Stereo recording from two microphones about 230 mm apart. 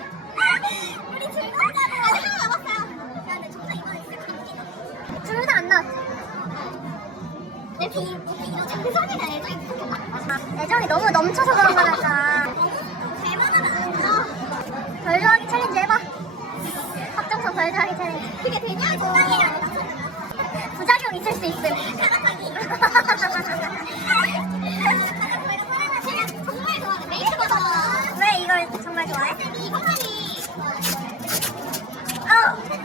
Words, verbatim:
우리 즐겁잖아. 아니 하나 남았어요. 야 근데 정말 이번에 진짜 감기다. 둘 다 안 나왔지? 내 비, 비 이거 정선이가 애정이 부족하다. 맞아. 애정이 너무 넘쳐서 그런 거잖아. 대만하면 안 나. 별좋아하기 챌린지 해봐. 합정성 별좋아하기 챌린지. 그게 되냐? 적당히 안 맞췄나? 부작용 있을 수 있음. 가닥하기. 정말 좋아하는 메이크버거. 왜 이걸 정말 좋아해? 이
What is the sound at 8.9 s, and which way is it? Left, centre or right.
A child's voice, left.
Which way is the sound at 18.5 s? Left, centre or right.
Centre.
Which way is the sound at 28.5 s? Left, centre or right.
Centre.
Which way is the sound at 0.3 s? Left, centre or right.
Centre.